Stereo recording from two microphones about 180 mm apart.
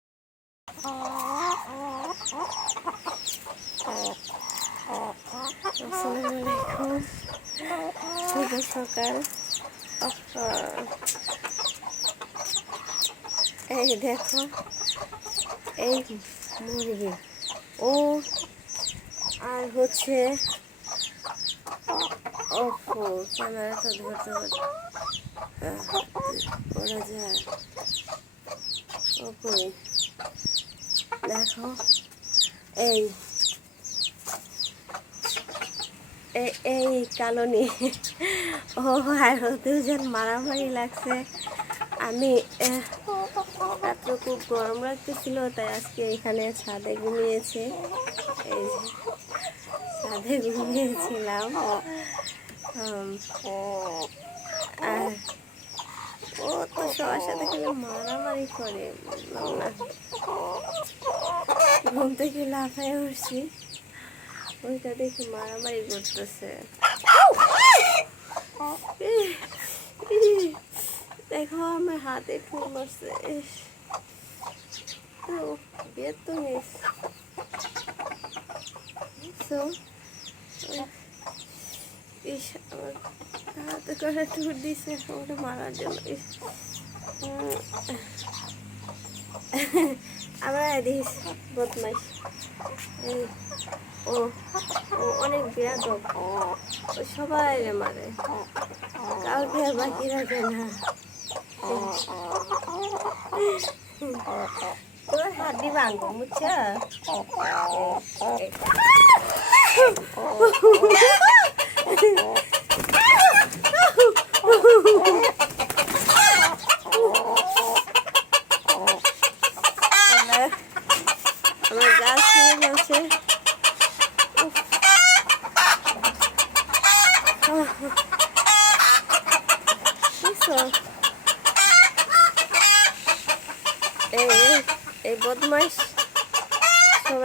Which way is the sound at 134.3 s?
30° left (ahead or behind).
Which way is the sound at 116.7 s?
45° left (ahead or behind).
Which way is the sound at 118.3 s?
20° left (ahead or behind).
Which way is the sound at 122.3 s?
40° left (ahead or behind).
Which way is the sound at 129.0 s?
15° left (ahead or behind).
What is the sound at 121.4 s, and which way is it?
Chicken, 25° left (ahead or behind).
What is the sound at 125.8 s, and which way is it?
Chicken, 30° left (ahead or behind).